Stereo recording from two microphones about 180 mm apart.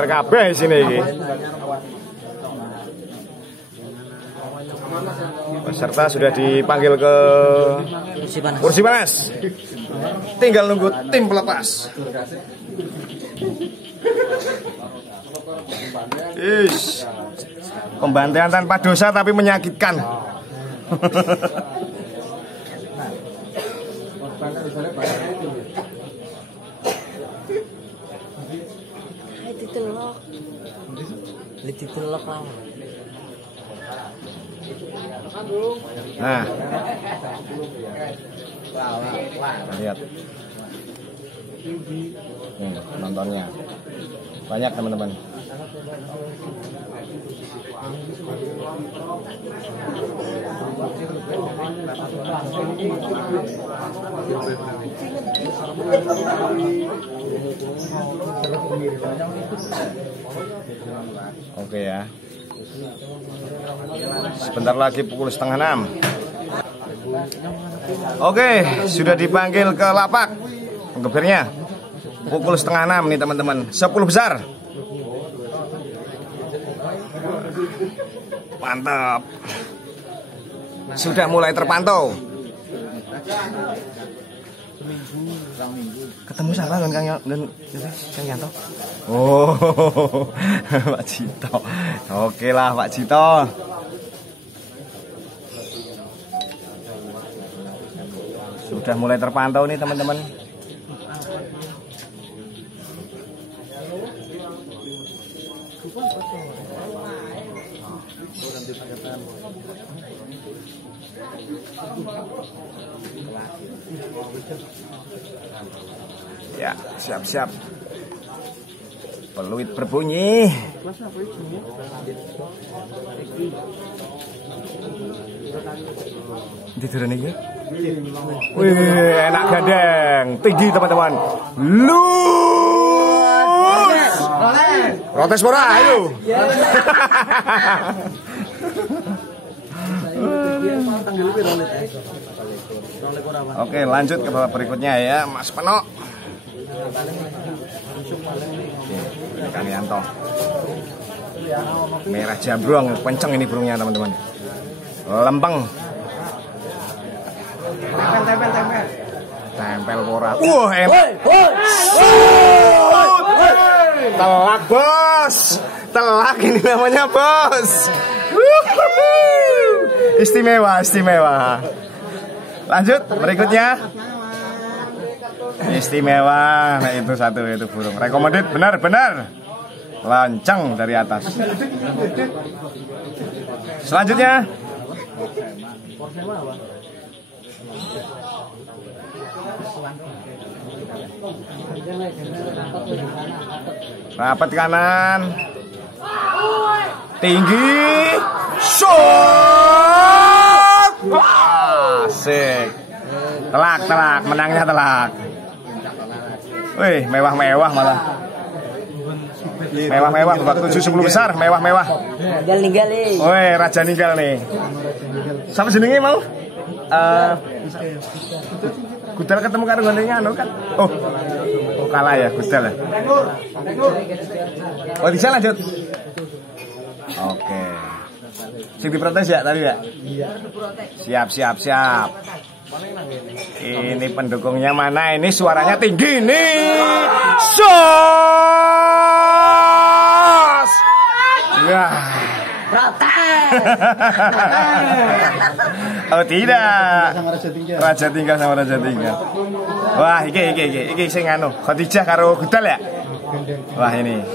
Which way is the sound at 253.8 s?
Centre (ahead or behind).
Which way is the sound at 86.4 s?
10° left (ahead or behind).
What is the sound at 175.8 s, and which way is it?
Speech, centre (ahead or behind).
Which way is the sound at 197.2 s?
5° right (ahead or behind).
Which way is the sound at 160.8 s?
55° right (ahead or behind).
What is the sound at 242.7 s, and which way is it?
Laughter, 55° right (ahead or behind).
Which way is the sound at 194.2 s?
Centre (ahead or behind).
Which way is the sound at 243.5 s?
5° right (ahead or behind).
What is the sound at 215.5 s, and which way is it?
Speech, 10° right (ahead or behind).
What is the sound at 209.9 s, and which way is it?
A man's voice, centre (ahead or behind).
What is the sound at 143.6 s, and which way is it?
Speech, 5° right (ahead or behind).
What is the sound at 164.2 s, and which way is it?
Speech, 5° left (ahead or behind).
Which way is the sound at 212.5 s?
45° right (ahead or behind).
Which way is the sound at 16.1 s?
Centre (ahead or behind).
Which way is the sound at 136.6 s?
55° right (ahead or behind).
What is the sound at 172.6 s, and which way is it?
Speech, 5° right (ahead or behind).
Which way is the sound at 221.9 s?
10° right (ahead or behind).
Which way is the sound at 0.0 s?
10° left (ahead or behind).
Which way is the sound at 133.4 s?
5° right (ahead or behind).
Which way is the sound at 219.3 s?
5° right (ahead or behind).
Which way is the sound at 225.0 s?
15° right (ahead or behind).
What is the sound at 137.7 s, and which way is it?
Speech, centre (ahead or behind).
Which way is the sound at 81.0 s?
5° left (ahead or behind).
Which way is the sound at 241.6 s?
Centre (ahead or behind).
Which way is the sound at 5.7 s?
10° left (ahead or behind).